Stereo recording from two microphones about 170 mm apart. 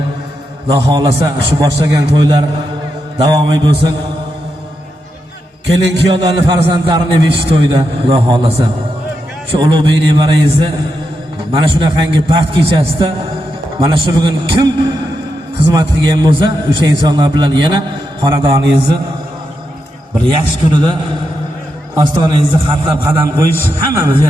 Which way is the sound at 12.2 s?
30° right (ahead or behind).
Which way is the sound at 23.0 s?
15° right (ahead or behind).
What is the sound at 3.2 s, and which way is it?
A man's voice, 25° right (ahead or behind).